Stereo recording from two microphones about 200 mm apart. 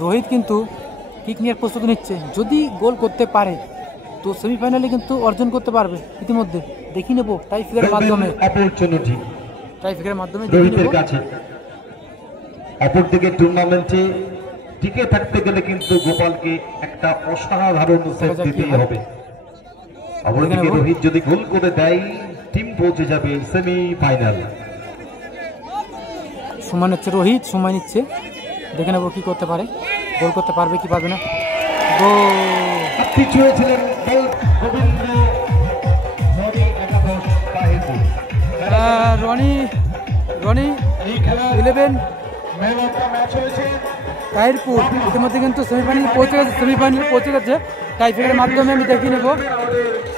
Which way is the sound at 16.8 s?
55° left (ahead or behind).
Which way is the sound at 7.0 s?
10° left (ahead or behind).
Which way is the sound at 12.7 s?
60° left (ahead or behind).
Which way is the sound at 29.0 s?
5° right (ahead or behind).